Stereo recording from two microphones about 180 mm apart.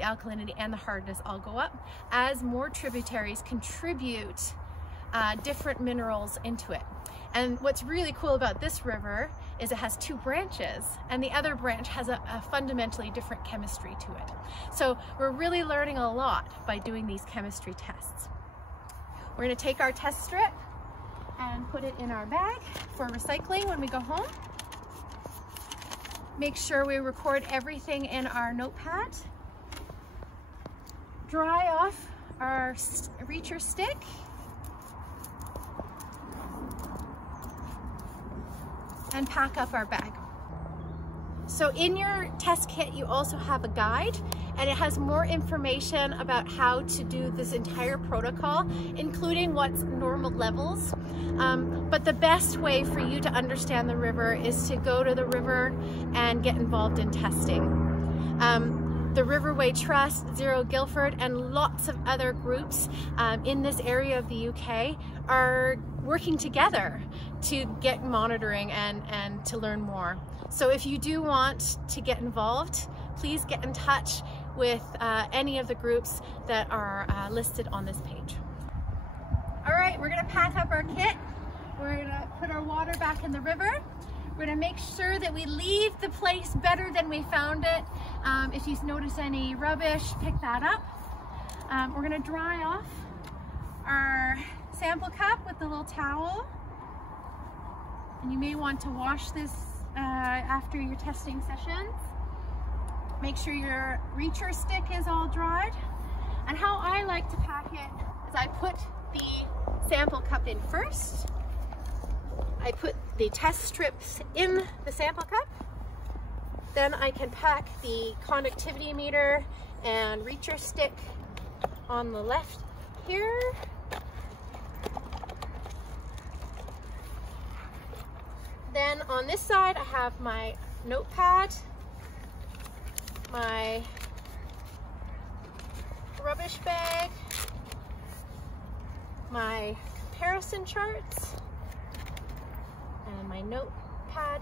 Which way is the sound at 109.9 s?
Centre (ahead or behind).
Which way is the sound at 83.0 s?
Centre (ahead or behind).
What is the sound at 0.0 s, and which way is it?
Speech, centre (ahead or behind).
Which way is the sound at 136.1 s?
5° left (ahead or behind).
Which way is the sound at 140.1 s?
Centre (ahead or behind).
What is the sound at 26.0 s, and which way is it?
Speech, centre (ahead or behind).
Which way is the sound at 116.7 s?
15° left (ahead or behind).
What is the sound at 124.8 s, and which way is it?
Clip-clop, centre (ahead or behind).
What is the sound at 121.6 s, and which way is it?
A woman's voice, 5° left (ahead or behind).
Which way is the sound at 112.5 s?
Centre (ahead or behind).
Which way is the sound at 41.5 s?
Centre (ahead or behind).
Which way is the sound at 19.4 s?
Centre (ahead or behind).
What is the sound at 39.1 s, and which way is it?
Speech, centre (ahead or behind).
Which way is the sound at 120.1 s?
15° left (ahead or behind).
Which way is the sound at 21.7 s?
15° right (ahead or behind).